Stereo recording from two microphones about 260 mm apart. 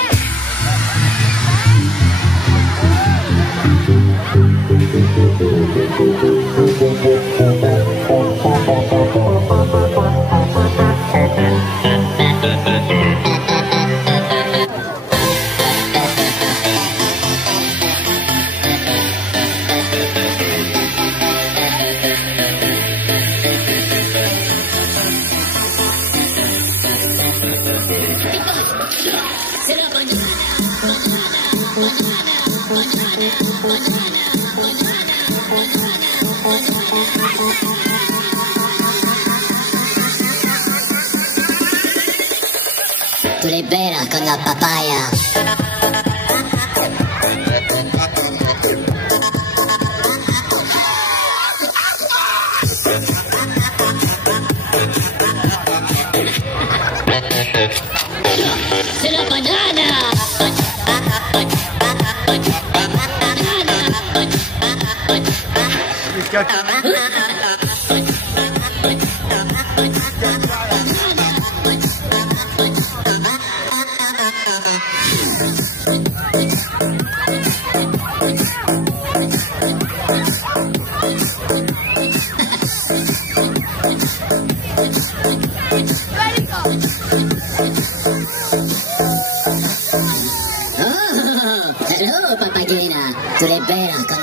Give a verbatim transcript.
Tú liberas con la papaya. ¡De la banana! Oh, hello, Papayuela. Tú liberas con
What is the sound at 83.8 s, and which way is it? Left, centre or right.
Music, right.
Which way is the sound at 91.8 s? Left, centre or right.
Centre.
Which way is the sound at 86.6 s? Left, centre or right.
Centre.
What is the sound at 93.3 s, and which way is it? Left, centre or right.
Children playing, centre.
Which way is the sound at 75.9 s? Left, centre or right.
Centre.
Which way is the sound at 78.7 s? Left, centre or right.
Centre.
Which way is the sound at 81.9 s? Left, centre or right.
Centre.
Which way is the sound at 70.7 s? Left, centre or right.
Centre.